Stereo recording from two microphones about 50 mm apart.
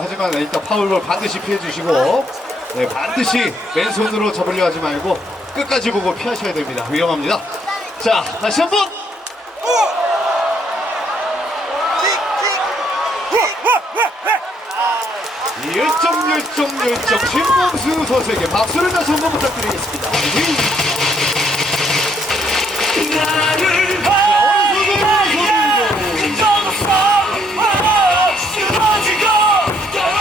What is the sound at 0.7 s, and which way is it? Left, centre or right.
Speech, centre.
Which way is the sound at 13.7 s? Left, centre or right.
Right.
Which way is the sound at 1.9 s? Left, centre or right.
Centre.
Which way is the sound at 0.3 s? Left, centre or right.
Centre.